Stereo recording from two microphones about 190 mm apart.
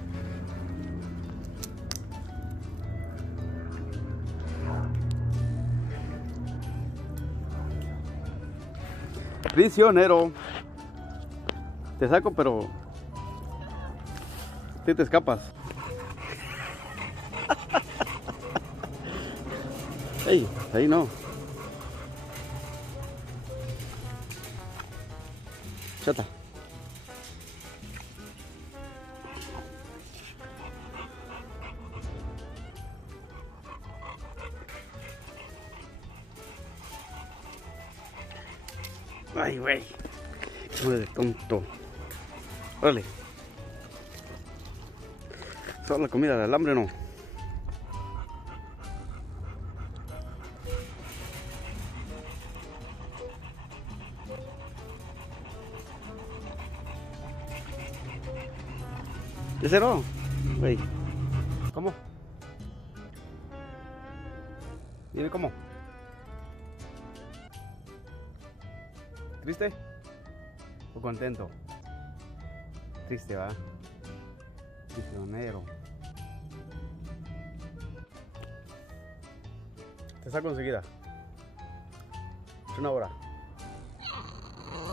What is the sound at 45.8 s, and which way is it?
Speech, 10° right (ahead or behind).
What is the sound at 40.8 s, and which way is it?
Speech, 15° right (ahead or behind).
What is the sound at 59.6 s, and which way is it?
Speech, 10° right (ahead or behind).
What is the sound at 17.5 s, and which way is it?
Dog, 5° right (ahead or behind).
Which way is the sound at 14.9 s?
5° left (ahead or behind).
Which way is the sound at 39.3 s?
15° right (ahead or behind).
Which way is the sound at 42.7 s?
10° right (ahead or behind).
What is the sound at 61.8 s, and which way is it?
Music, 25° right (ahead or behind).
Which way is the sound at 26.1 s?
25° right (ahead or behind).